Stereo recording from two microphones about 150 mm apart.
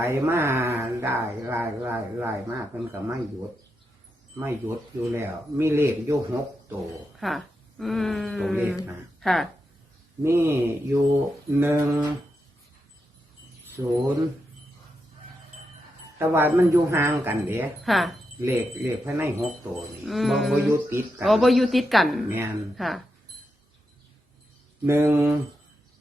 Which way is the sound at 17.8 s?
Centre (ahead or behind).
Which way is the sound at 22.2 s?
15° right (ahead or behind).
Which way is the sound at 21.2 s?
Centre (ahead or behind).